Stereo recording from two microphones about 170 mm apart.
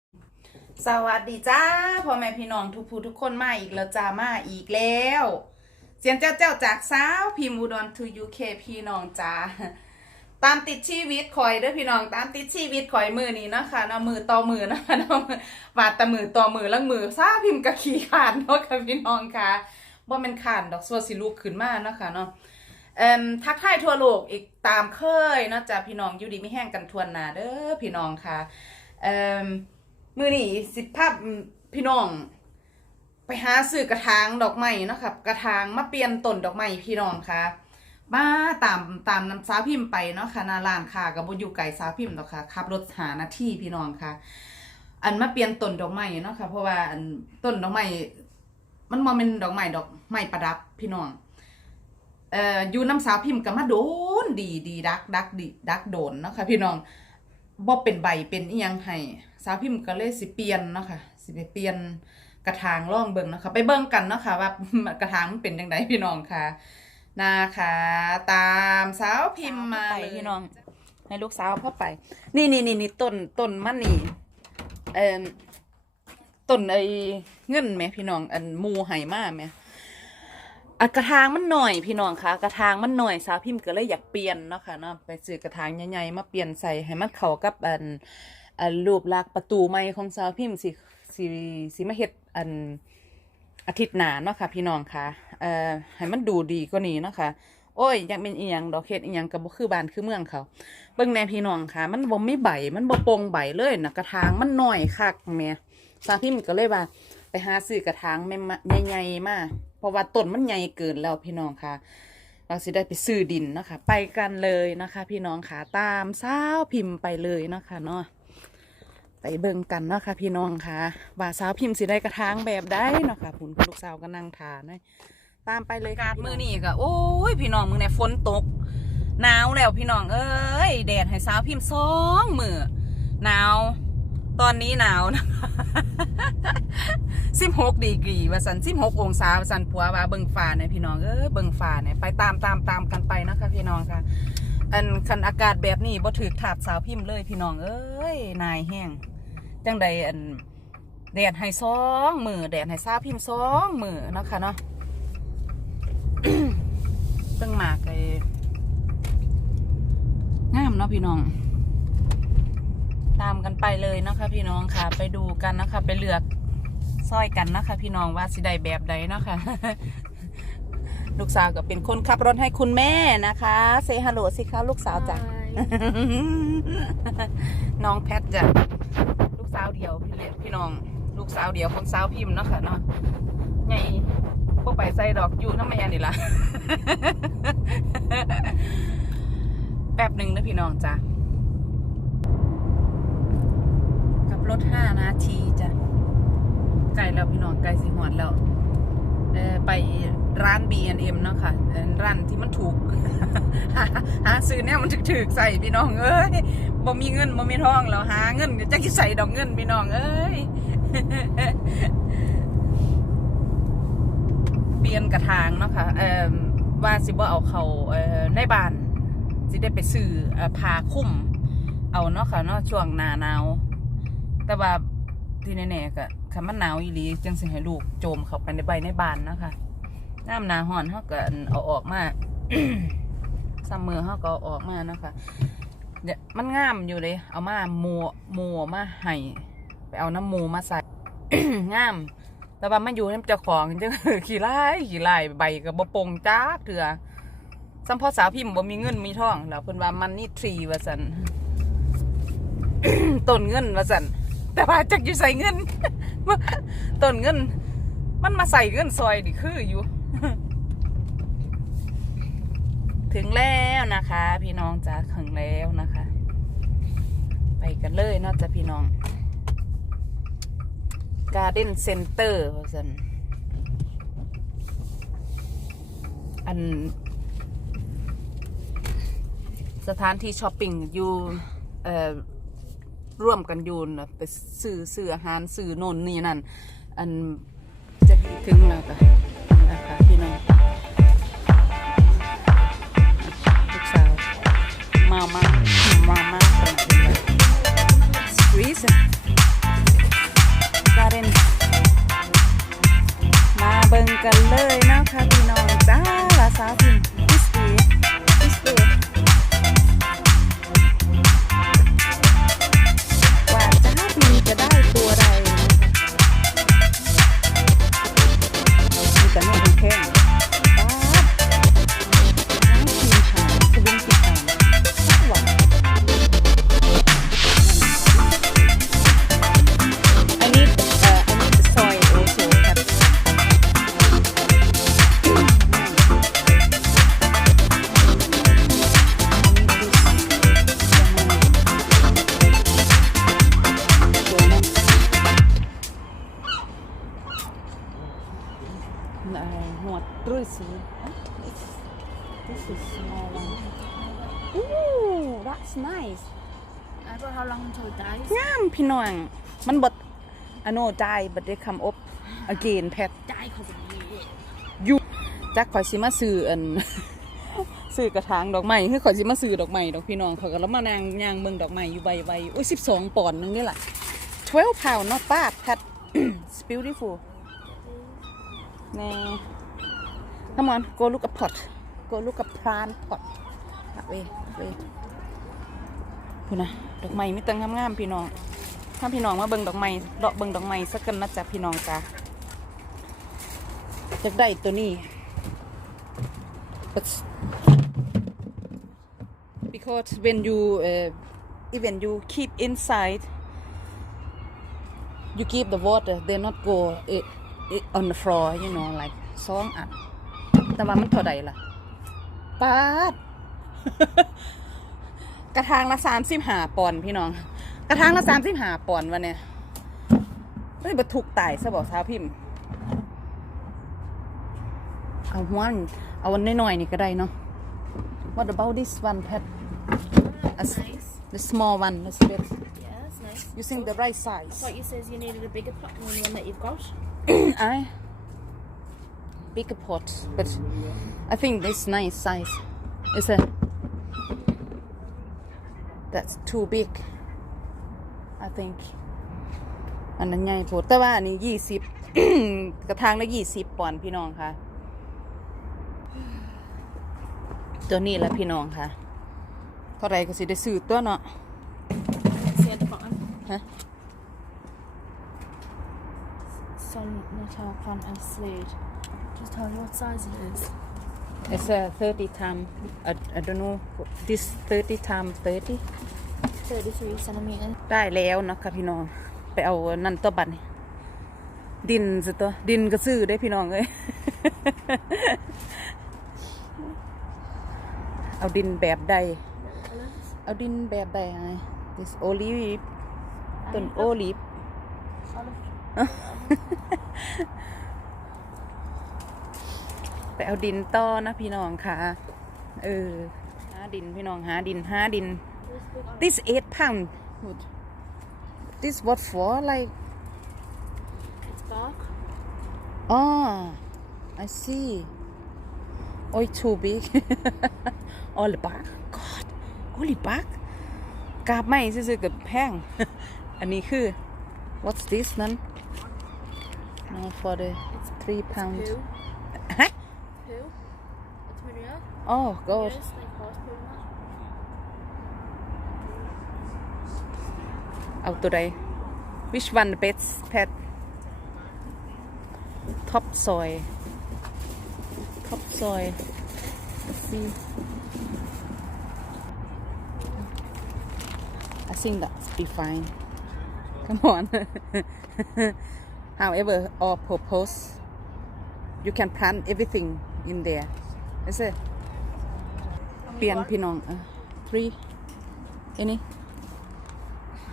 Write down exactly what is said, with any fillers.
สวัสดีจ้าพ่อแม่พี่น้องทุกผู้ทุกคนมาอีกแล้วจ้ามาอีกแล้วเสียงเจ้าเจ้าจากสาวพิมพ์อุดรทูยูเคพี่น้องจ้าตามติดชีวิตคอยเด้อพี่น้องตามติดชีวิตคอยมือนี้นะคะเนาะมือต่อมือนะคะเนาะวาดแต่มือต่อมือแล้วมือซาพิมพ์กะขี้ขาดเนาะค่ะพี่น้องค่ะบ่เป็นขาดดอกส่วนสิลูกขึ้นมาเนาะค่ะเนาะเอ่อทักทายทั่วโลกอีกตามเคยเนาะจ้าพี่น้องอยู่ดีไม่แห้งกันทวนหน้าเด้อพี่น้องค่ะเอ่อมือนี่สิภาพพี่น้องไปหาซื้อกระถางดอกไม้เนาะครับกระถางมาเปลี่ยนต้นดอกไม้พี่น้องค่ะมาตามตามน้ำสาวพิมพ์ไปเนาะค่ะนาร้านค่ะกับบุญอยู่ไก่สาวพิมพ์เนาะค่ะขับรถหาหน้าที่พี่น้องค่ะอันมาเปลี่ยนต้นดอกไม้เนาะค่ะเพราะว่าอันต้นดอกไม้มันมองเป็นดอกไม้ดอกไม้ประดับพี่น้องเอ่ออยู่น้ำสาวพิมพ์กับมาโดนดีดีดักดักดีดักโดนเนาะค่ะพี่น้องบ่เป็นใบเป็นอีหยังให้สาวพิมพ์ก็เลยสิเปลี่ยนเนาะค่ะสิไปเปลี่ยนกระถางล่องเบิ่งเนาะค่ะไปเบิ่งกันเนาะค่ะว่ากระถางมันเป็นจังไดพี่น้องค่ะนะคะตามสาวพิมพ์มาพี่น้องให้ลูกสาวเข้าไปนี่นี่นี่นี่ต้นต้นมันนี่เอ่อต้นไอ้เงินไหมพี่น้องอันมูไห่มาไหมอ่ะกระถางมันหน่อยพี่น้องค่ะกระถางมันหน่อยสาวพิมพ์ก็เลยอยากเปลี่ยนเนาะค่ะเนาะไปซื้อกระถางใหญ่ๆมาเปลี่ยนใส่ให้มันเข้ากับอันอันรูปลักษณ์ประตูไม้ของสาวพิมพ์สิสิสิมาเฮ็ดอันอาทิตย์หน้าเนาะค่ะพี่น้องค่ะเอ่อให้มันดูดีกว่านี้เนาะค่ะโอ้ยอยากเป็นอีหยังดอกเฮ็ดอีหยังก็บ่คือบ้านคือเมืองเขาเบิ่งแน่พี่น้องค่ะมันบ่มีใบมันบ่โปร่งใบเลยนะกระถางมันน้อยคักแม่สาวพิมพ์ก็เลยว่าไปหาซื้อกระถางแม่ใหญ่ๆมาเพราะว่าต้นมันใหญ่เกินแล้วพี่น้องค่ะเราสิได้ไปซื้อดินนะคะไปกันเลยนะคะพี่น้องค่ะตามสาวพิมพ์ไปเลยนะคะเนาะไปเบิ่งกันเนาะค่ะพี่น้องค่ะว่าสาวพิมพ์สิได้กระถางแบบได้เนาะค่ะคุณลูกสาวก็นั่งทานตามไปเลยการมือนี่ก็โอ้ยพี่น้องมือเนี่ยฝนตกหนาวแล้วพี่น้องเอ้ยแดดให้สาวพิมพ์สองมือหนาวตอนนี้หนาวนะสิบหกดีกรีว่าสันสิบหกองศาว่าสันผัวว่าเบิ่งฟ้าเนี่ยพี่น้องเอ้ยเบิ่งฟ้าเนี่ยไปตามตามตามกันไปนะคะพี่น้องค่ะอันคันอากาศแบบนี้บ่ถือถาดสาวพิมพ์เลยพี่น้องเอ้ยนายแห้งจังใดอันแดดให้สองมือแดดให้สาวพิมพ์สองมือเนาะค่ะเนาะ ตั้งมากเลยงามเนาะพี่น้องตามกันไปเลยนะคะพี่น้องค่ะไปดูกันนะคะไปเลือกซอยกันนะคะพี่น้องว่าสิได้แบบใดเนาะค่ะ ลูกสาวก็เป็นคนขับรถให้คุณแม่นะคะเซฮัลโหลสิคะลูกสาวจ้ะ น้องแพทจ้ะลูกสาวเดียวพี่เลี้ยพี่น้องลูกสาวเดียวของสาวพิมพ์เนาะค่ะเนาะใหญ่พวกไปใส่ดอกอยู่น้ำแม่นี่ล่ะ แป๊บหนึ่งนะพี่น้องจ้ะกับรถห้านาทีจ้ะไกลแล้วพี่น้องไกลสิหอดแล้วเออไปร้าน บี แอนด์ เอ็ม เนาะค่ะร้านที่มันถูก หาซื้อเนี่ยมันถึกๆใส่พี่น้องเอ้ยบ่มีเงินบ่มีทองแล้วหาเงินจะกี่ใส่ดอกเงินพี่น้องเอ้ย เปลี่ยนกระถางเนาะค่ะเอ่อว่าสิบ่เอาเขาเอ่อในบ้านสิได้ไปซื้อผ้าคลุมเอาเนาะค่ะเนาะช่วงหน้าหนาวแต่ว่าที่แน่ๆก็คันมันหนาวอีหลีจังสิให้ลูกโจมเข้าไปในใบในบ้านนะคะน้ำหนาห่อนเขาก็เอาออกมา ซัมเมอร์เขาก็ออกมานะคะเนี่ยมันงามอยู่เลยเอามาโมโมมาให้ไปเอาน้ำโมมาใส่ งามแต่ว่ามันอยู่ในเจ้าของจังขี่ไล่ขี่ไล่ใบกับบะปงจ้าเถื่อซัมพ่อสาวพิมพ์บ่มีเงินมีทองแล้วเพิ่นว่ามันนี่ทรีว่าสัน ต้นเงินว่าสันแต่ว่าจักอยู่ใส่เงิน ต้นเงินมันมาใส่เงินซอยดิคืออยู่ ถึงแล้วนะคะพี่น้องจ้าถึงแล้วนะคะไปกันเลยเนาะจ้ะพี่น้องGarden Center ว่าซั่นอันสถานที่ช้อปปิ้งอยู่เอ่อร่วมกันอยู่นะไปซื้อซื้ออาหารซื้อโน่นนี่นั่นอัน จะถึงแล้วค่ะแล้วค่ะพี่น้องลูกสาวมามามามาสวีสดาเรนมาเบิ่งกันเลยนะคะพี่น้องจ้าลาซาพิมพิสตีพิสตีว่าจ้าพิมจะได้ตัวอะไรมีแต่เนื้อแข็งป้าน้ำพิมขาวสวิงกิตางสักวันอันนี้เอ่ออันนี้ซอยโอโซครับNot Rusi. This is small one. Ooh, that's nice. I don't know how long to die. งามพี่น้องมันบด I know die but they come up again แพท die เขาสิอยู่จักข่อยสิมาซื้ออันซื้อกระถางดอกไม้คือข่อยสิมาซื้อดอกไม้ดอกพี่น้องเขาก็แล้วมานางย่างเมืองดอกไม้อยู่ใบๆโอ้ยสิบสองปอนด์นึงนี่แหละtwelve pound not bad แพท it's beautiful แน่Come on, go look a pot. Go look a plant pot. ไปไปพี่นะดอกไม้มีตั้งงามๆพี่น้องถ้าพี่น้องมาเบิ่งดอกไม้เลาะเบิ่งดอกไม้สักกันนะจ๊ะพี่น้องจ้าจะได้ตัวนี้ But because when you uh, even you keep inside, you keep the water. They not go it, it on the floor. You know, like สองอันแต่ว่ามันเท่าใดล่ะปาดกระถางละสามสิบห้าปอนด์พี่น้องกระถางละสามสิบห้าปอนด์วันเนี้ยเฮ้ยบรรทุกตายซะบอกสาวพิมพ์เอาวันเอาวันน้อยๆนี่ก็ได้เนาะ What about this one pet nice. The small one the bit yeah that's nice you think the right size I thought you said you needed a bigger pot than the one that you've got I bigger pot, but I think this nice size. Is it? That's too big. I think. อันนั้นใหญ่โพดแต่ว่าอันนี้ยี่สิบ กระถางละยี่สิบปอนด์พี่น้องค่ะตัวนี้แหละพี่น้องค่ะเท่าไรก็สิได้ซื้อตัวเนาะเสียตัวก่อนฮะSon metal plant and slate. Just tell me what size it is. It's a thirty times. I, I don't know. This thirty times thirty. Thirty-three centimeters. ได้แล้วนะคะพี่น้องไปเอานั่นตัวบัตรดินสิตัวดินก็ซื้อได้พี่น้องเลยเอาดินแบบใดเอาดินแบบใดไง This olive ต้นโอลิฟไปเอาดินต่อนะพี่น้องค่ะเออหาดินพี่น้องหาดินหาดิน this eight pound this what for like it's bark oh I see oh too big all the bark God only bark กาบไม่ซื้อๆกับแพงอันนี้คือ what's this นั้น no for the three poundฮะOh God.เอาตัวใด Which one the best pet? Top soil. Top soil. Let's see. I think that's be fine. Come on. However, all purpose, you can plant everything in there. Is it?เปลี่ยนพี่น้อง three any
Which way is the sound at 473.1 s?
20° left (ahead or behind).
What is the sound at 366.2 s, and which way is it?
Speech, 25° right (ahead or behind).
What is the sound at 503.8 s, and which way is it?
Speech, 5° left (ahead or behind).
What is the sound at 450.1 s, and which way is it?
Speech, 20° right (ahead or behind).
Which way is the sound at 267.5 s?
5° right (ahead or behind).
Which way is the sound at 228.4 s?
15° right (ahead or behind).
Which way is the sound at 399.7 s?
45° right (ahead or behind).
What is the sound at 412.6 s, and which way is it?
A child's voice, 30° right (ahead or behind).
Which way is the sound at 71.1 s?
5° right (ahead or behind).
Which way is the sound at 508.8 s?
20° right (ahead or behind).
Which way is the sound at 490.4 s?
25° right (ahead or behind).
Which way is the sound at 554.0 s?
20° right (ahead or behind).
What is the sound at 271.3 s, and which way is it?
Speech, 20° right (ahead or behind).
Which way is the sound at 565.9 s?
25° right (ahead or behind).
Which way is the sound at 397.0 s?
30° right (ahead or behind).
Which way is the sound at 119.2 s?
20° right (ahead or behind).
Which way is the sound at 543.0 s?
10° right (ahead or behind).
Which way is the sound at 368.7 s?
15° right (ahead or behind).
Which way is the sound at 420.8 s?
15° left (ahead or behind).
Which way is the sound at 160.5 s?
Centre (ahead or behind).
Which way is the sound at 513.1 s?
20° right (ahead or behind).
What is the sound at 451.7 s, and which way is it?
Speech, 5° right (ahead or behind).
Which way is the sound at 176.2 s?
20° right (ahead or behind).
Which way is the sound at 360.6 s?
15° left (ahead or behind).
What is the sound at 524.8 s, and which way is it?
Speech, 30° right (ahead or behind).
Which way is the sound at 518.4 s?
5° right (ahead or behind).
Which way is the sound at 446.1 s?
15° right (ahead or behind).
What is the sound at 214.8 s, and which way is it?
Speech, 5° right (ahead or behind).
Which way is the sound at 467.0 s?
40° left (ahead or behind).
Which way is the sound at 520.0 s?
Centre (ahead or behind).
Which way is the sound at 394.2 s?
25° right (ahead or behind).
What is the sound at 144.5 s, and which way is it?
Speech, 10° left (ahead or behind).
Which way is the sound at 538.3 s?
Centre (ahead or behind).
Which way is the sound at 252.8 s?
15° right (ahead or behind).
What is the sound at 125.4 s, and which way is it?
A woman's voice, 10° right (ahead or behind).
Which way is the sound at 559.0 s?
20° right (ahead or behind).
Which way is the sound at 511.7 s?
75° left (ahead or behind).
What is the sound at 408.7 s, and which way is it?
A woman's voice, 5° left (ahead or behind).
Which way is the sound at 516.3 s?
15° right (ahead or behind).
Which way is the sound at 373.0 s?
40° right (ahead or behind).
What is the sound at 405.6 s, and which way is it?
Speech, 35° right (ahead or behind).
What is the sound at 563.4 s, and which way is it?
Speech, 15° right (ahead or behind).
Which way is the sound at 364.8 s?
10° right (ahead or behind).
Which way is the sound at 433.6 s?
20° right (ahead or behind).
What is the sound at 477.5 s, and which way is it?
Speech, 25° right (ahead or behind).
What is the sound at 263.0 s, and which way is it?
Speech, 10° left (ahead or behind).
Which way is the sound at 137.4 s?
15° left (ahead or behind).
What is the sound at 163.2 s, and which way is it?
A woman's voice, 5° left (ahead or behind).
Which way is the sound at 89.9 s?
Centre (ahead or behind).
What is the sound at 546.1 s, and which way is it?
Vehicle, 65° right (ahead or behind).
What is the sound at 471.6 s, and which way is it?
Speech, 45° left (ahead or behind).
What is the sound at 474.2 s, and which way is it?
Speech, centre (ahead or behind).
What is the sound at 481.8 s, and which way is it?
Speech, 15° right (ahead or behind).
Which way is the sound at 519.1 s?
Centre (ahead or behind).